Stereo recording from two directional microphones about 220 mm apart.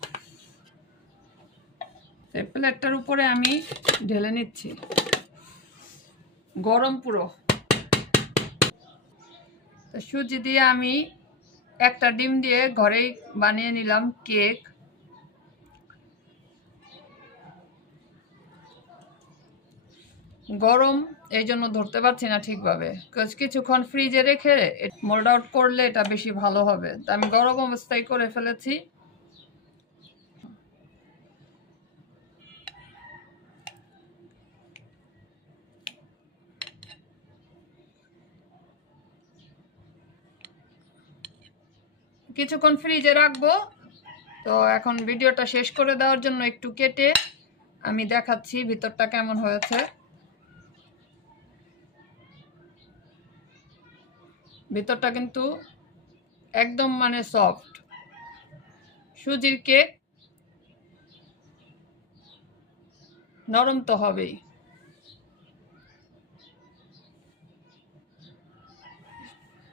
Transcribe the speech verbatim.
এই প্লেটটার উপরে আমি ঢেলে নিচ্ছি। গরম পুরো। সুজি দিয়ে আমি একটা ডিম দিয়ে ঘরেই বানিয়ে নিলাম কেক। গরম এই জন্য ধরতে পারছি না ঠিকভাবে, কিছুক্ষণ ফ্রিজে রেখে মোল্ড আউট করলে এটা বেশি ভালো হবে। তা আমি গরম অবস্থায় করে ফেলেছি। কিছুক্ষণ ফ্রিজে রাখবো। তো এখন ভিডিওটা শেষ করে দেওয়ার জন্য একটু কেটে আমি দেখাচ্ছি ভিতরটা কেমন হয়েছে। ভিতরটা কিন্তু একদম মানে সফট সুজির কেক, নরম তো হবেই।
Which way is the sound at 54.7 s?
40° left (ahead or behind).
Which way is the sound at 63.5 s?
35° left (ahead or behind).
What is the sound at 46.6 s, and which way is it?
Speech, 45° left (ahead or behind).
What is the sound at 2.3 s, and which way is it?
A woman's voice, 45° left (ahead or behind).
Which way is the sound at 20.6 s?
40° left (ahead or behind).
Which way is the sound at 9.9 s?
45° left (ahead or behind).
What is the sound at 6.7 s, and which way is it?
A woman's voice, 50° left (ahead or behind).